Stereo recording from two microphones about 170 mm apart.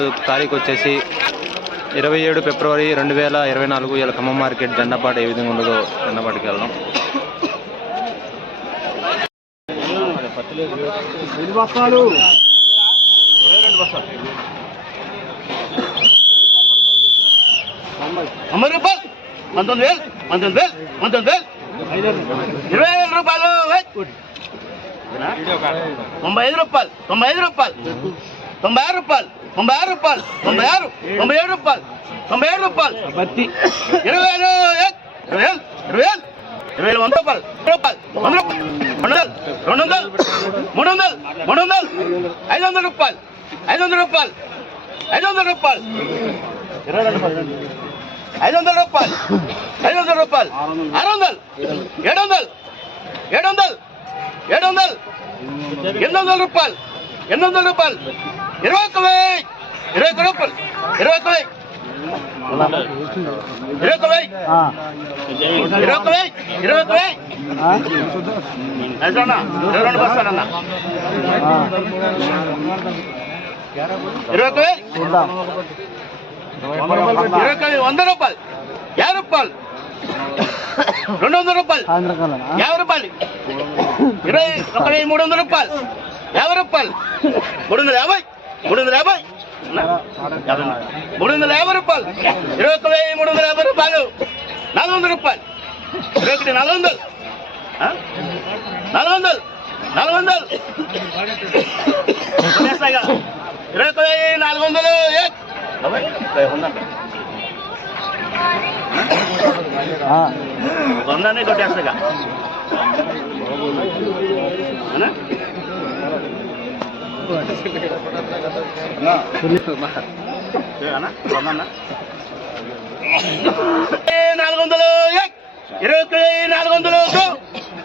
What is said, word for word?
తారీఖు వచ్చేసి ఇరవై ఏడు ఫిబ్రవరి రెండు వేల ఇరవై నాలుగు ఇలా ఖమ్మం మార్కెట్ జెండాపాట ఏ విధంగా ఉండదో జెండాపాటికి వెళ్దాం. తొంభై రూపాయలు పంతొమ్మిది వేలు పంతొమ్మిది వేలు పంతొమ్మిది వేలు ఇరవై వేల రూపాయలు తొంభై ఐదు రూపాయలు తొంభై ఐదు రూపాయలు తొంభై ఆరు రూపాయలు తొంభై ఆరు రూపాయలు తొంభై ఆరు తొంభై ఏడు రూపాయలు తొంభై ఏడు రూపాయలు ఇరవై వేలు ఇరవై వేలు ఇరవై వేలు ఇరవై వేలు వంద రూపాయలు రూపాయలు వంద రూపాయలు రెండు వందలు రెండు వందలు మూడు వందలు మూడు వందలు ఐదు వందల రూపాయలు ఐదు వందల రూపాయలు ఐదు వందల రూపాయలు ఇరవై రెండు ఐదు వందల రూపాయలు ఐదు వందల రూపాయలు ఆరు వందలు ఏడు వందలు ఏడు వందలు ఏడు వందలు ఎనిమిది వందల రూపాయలు ఎనిమిది వందల రూపాయలు ఇరవై ఒక్క వెయ్యి ఇరవై ఒక్క రూపాయలు ఇరవై ఒక్క వెయ్యి ఇరవై ఒక్క వెయ్యి ఇరవై ఒక్క వెయ్యి ఇరవై ఒక్క వెయ్యి ఇరవై రెండు బస్తాలన్నా ఇరవై ఒక్క వెయ్యి ఇరవై ఒక్క వంద రూపాయలు యాభై రూపాయలు రెండు వందల రూపాయలు యాభై రూపాయలు ఇరవై ఒక వెయ్యి మూడు వందల రూపాయలు యాభై రూపాయలు మూడు వందల యాభై మూడు వందల యాభై మూడు వందల యాభై రూపాయలు ఇరవై ఒక్క వెయ్యి మూడు వందల యాభై రూపాయలు నాలుగు వందల రూపాయలు ఇరవై ఒకటి నాలుగు వందలు నాలుగు వందలు నాలుగు వందలు ఇరవై ఒక్క వెయ్యి నాలుగు వందలు వందనే కొట్టేస్తాగా నాలుగు వందలు ఇరవై ఒక్క నాలుగు వందలు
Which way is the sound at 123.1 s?
65° right (ahead or behind).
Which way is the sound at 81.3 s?
5° right (ahead or behind).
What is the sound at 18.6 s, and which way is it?
A man's voice, 5° right (ahead or behind).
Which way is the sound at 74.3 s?
5° right (ahead or behind).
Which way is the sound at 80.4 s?
5° left (ahead or behind).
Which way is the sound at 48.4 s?
15° right (ahead or behind).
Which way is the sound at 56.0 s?
10° right (ahead or behind).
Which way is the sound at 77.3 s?
5° right (ahead or behind).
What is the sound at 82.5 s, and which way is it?
A man's voice, 5° right (ahead or behind).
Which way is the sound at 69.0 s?
5° right (ahead or behind).